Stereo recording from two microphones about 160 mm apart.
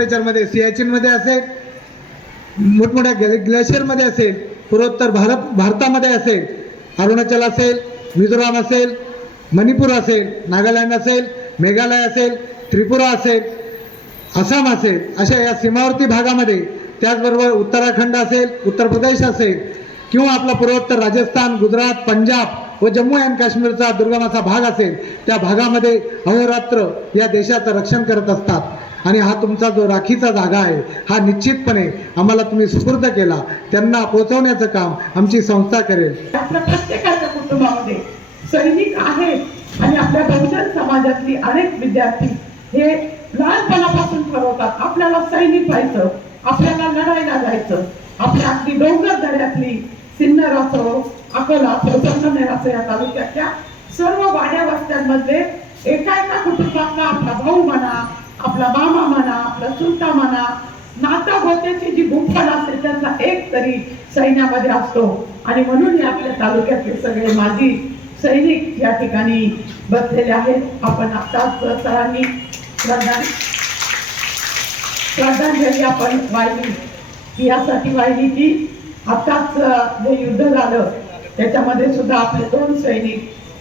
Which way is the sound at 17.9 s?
40° left (ahead or behind).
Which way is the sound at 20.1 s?
40° left (ahead or behind).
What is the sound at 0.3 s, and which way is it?
A man's voice, 40° left (ahead or behind).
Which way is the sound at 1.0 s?
20° left (ahead or behind).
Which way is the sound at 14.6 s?
40° left (ahead or behind).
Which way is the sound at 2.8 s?
40° left (ahead or behind).